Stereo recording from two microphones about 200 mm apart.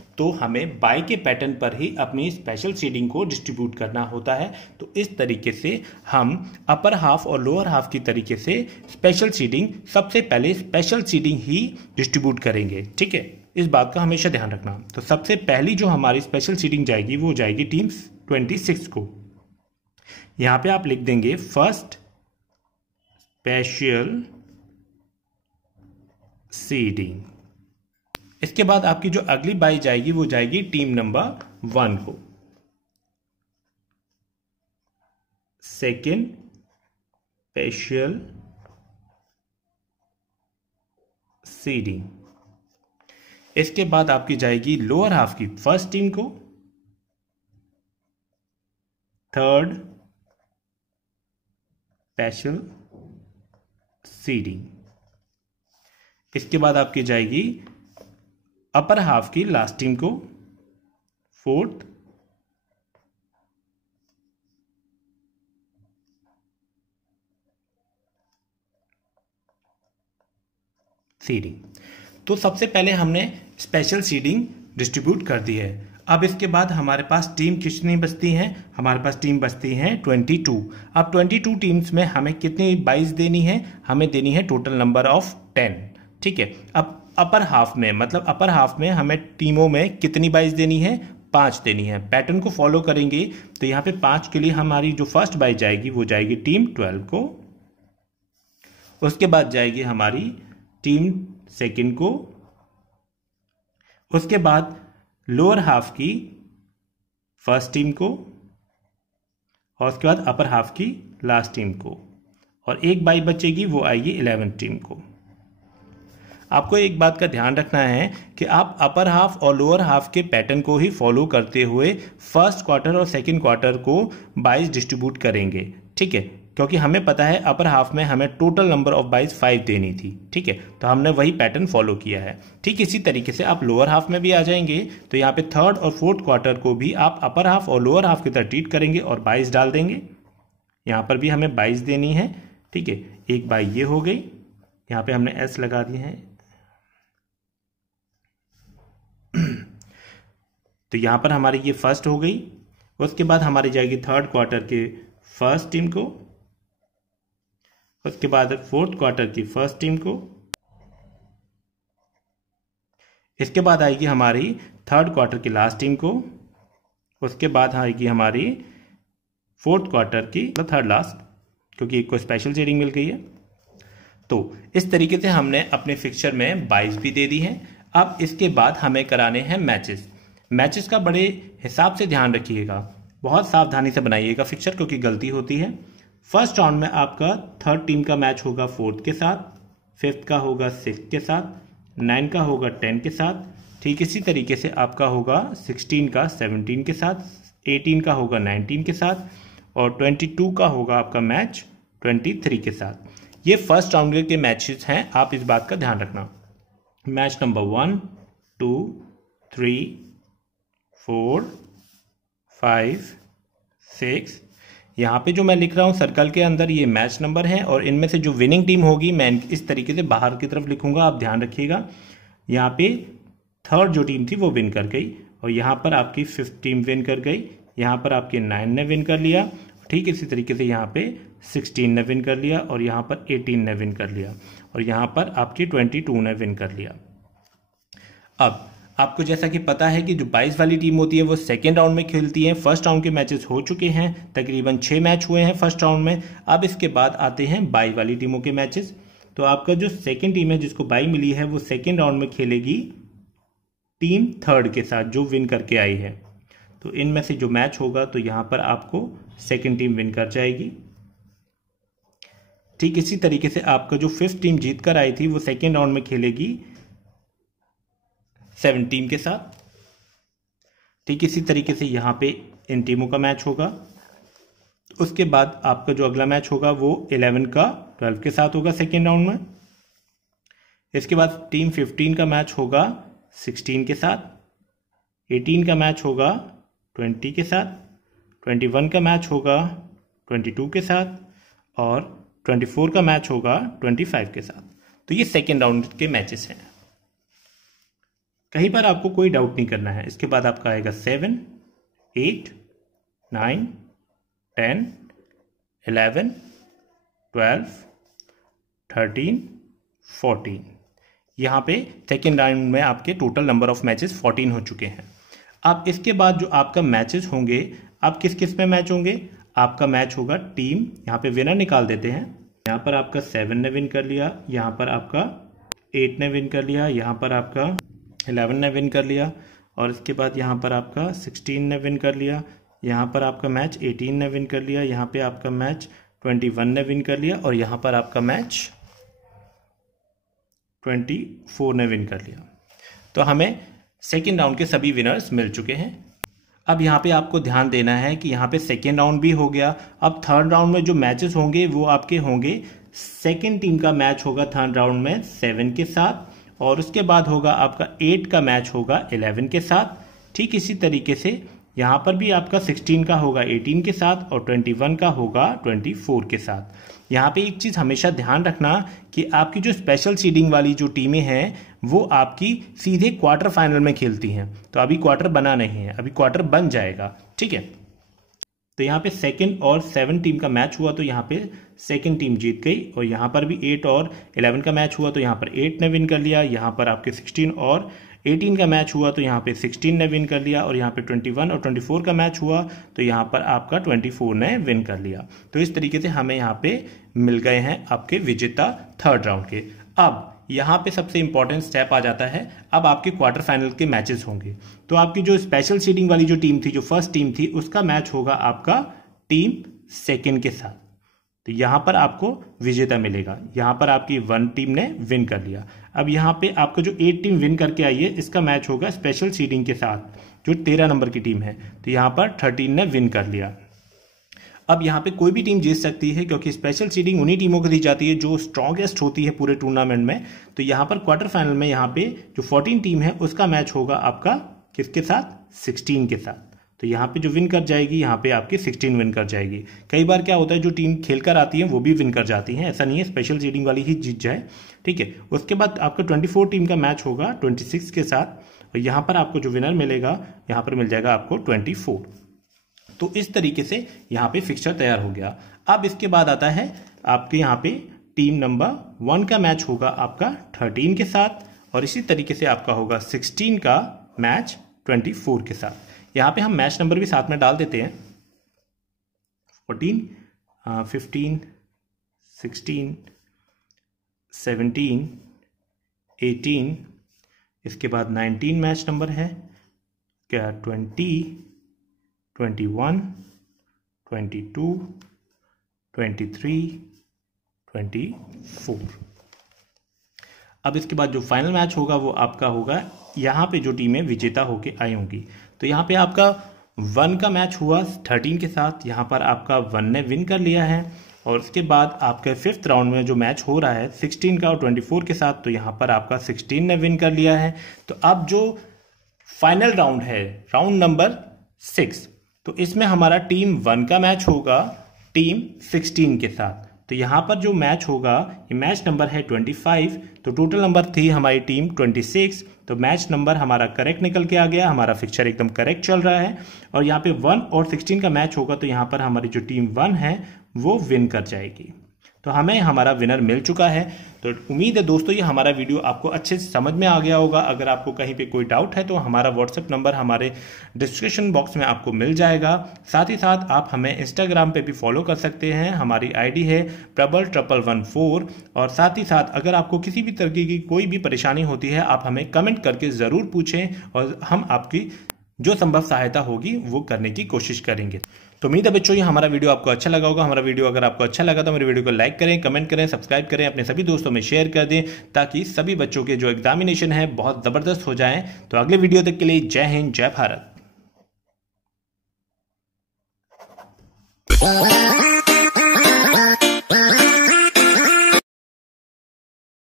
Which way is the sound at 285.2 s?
45° right (ahead or behind).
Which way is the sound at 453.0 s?
50° right (ahead or behind).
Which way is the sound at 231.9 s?
45° right (ahead or behind).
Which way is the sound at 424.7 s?
50° right (ahead or behind).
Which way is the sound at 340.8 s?
50° right (ahead or behind).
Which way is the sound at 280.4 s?
50° right (ahead or behind).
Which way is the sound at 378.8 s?
50° right (ahead or behind).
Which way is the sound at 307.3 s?
50° right (ahead or behind).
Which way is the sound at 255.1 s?
50° right (ahead or behind).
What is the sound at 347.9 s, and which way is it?
Speech, 50° right (ahead or behind).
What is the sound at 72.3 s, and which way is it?
Speech, 45° right (ahead or behind).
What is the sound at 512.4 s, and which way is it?
Speech, 50° right (ahead or behind).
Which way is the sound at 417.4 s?
50° right (ahead or behind).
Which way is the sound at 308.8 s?
50° right (ahead or behind).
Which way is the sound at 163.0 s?
50° right (ahead or behind).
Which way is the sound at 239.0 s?
50° right (ahead or behind).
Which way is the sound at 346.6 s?
50° right (ahead or behind).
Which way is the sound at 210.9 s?
45° right (ahead or behind).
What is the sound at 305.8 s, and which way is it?
A man's voice, 50° right (ahead or behind).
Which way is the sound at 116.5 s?
50° right (ahead or behind).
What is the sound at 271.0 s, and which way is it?
Speech, 50° right (ahead or behind).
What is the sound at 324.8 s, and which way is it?
Speech, 45° right (ahead or behind).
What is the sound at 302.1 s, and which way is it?
A man's voice, 50° right (ahead or behind).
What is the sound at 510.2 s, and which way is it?
Speech, 45° right (ahead or behind).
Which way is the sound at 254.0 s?
45° right (ahead or behind).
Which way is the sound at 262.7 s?
50° right (ahead or behind).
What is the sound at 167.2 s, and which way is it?
Speech, 45° right (ahead or behind).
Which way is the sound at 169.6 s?
45° right (ahead or behind).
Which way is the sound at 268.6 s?
45° right (ahead or behind).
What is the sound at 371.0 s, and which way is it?
Speech, 50° right (ahead or behind).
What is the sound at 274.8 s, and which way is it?
Speech, 50° right (ahead or behind).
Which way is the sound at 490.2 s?
55° right (ahead or behind).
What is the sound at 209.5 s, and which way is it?
A man's voice, 45° right (ahead or behind).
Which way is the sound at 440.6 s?
55° right (ahead or behind).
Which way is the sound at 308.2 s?
50° right (ahead or behind).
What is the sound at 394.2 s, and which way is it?
Speech, 50° right (ahead or behind).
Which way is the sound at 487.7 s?
50° right (ahead or behind).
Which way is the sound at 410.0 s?
50° right (ahead or behind).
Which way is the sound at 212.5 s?
50° right (ahead or behind).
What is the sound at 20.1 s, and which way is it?
A man's voice, 50° right (ahead or behind).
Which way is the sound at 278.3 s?
50° right (ahead or behind).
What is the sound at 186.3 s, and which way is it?
Speech, 45° right (ahead or behind).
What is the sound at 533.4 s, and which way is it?
Speech, 50° right (ahead or behind).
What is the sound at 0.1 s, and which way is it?
A man's voice, 40° right (ahead or behind).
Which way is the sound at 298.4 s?
50° right (ahead or behind).